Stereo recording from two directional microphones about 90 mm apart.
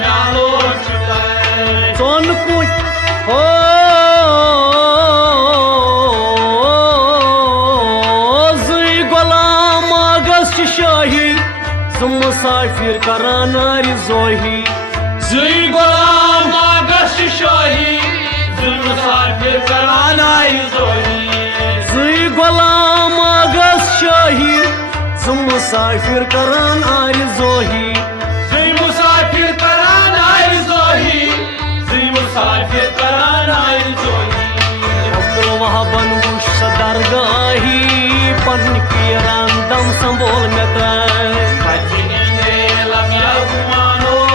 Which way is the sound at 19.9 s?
35° left (ahead or behind).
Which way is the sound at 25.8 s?
35° left (ahead or behind).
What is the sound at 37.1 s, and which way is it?
Music, 15° left (ahead or behind).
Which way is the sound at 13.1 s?
20° left (ahead or behind).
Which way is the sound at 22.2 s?
15° left (ahead or behind).